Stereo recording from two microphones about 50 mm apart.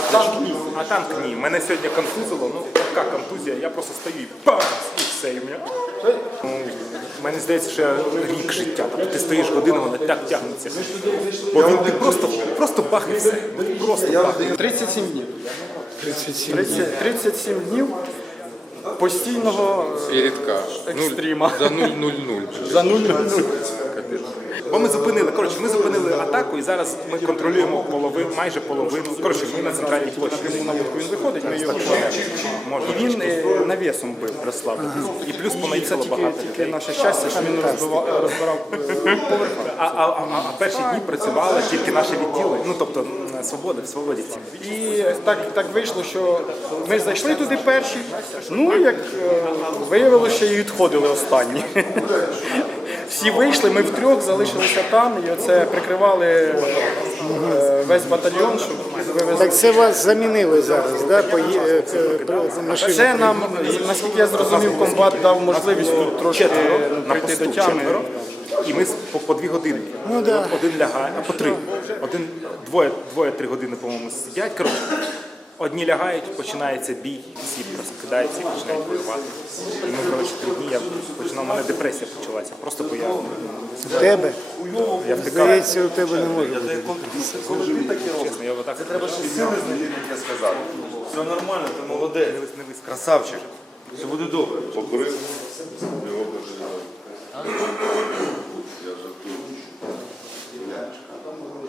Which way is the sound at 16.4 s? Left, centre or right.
Centre.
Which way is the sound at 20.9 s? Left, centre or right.
Centre.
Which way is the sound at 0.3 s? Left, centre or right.
Centre.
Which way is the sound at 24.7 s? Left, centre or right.
Centre.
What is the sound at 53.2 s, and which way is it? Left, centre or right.
A man's voice, centre.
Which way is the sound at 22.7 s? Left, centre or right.
Centre.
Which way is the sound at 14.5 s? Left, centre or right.
Left.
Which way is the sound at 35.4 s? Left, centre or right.
Centre.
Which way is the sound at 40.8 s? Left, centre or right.
Centre.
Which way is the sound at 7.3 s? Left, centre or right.
Centre.